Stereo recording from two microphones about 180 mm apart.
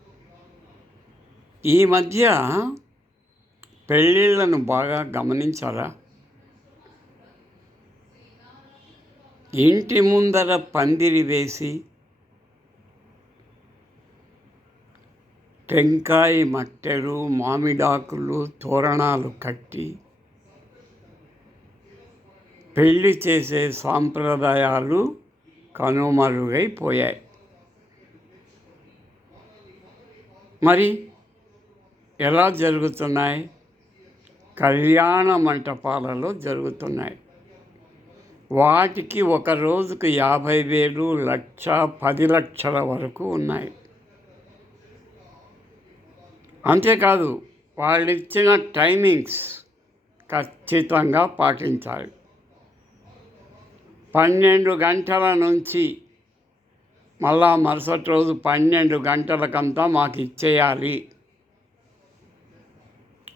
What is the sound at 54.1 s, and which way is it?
A man's voice, 15° right (ahead or behind).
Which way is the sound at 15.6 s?
15° right (ahead or behind).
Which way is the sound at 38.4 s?
10° right (ahead or behind).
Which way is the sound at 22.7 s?
15° right (ahead or behind).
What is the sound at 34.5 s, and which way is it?
Speech, 10° right (ahead or behind).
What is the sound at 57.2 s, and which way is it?
A man's voice, 10° right (ahead or behind).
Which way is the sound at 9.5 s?
15° right (ahead or behind).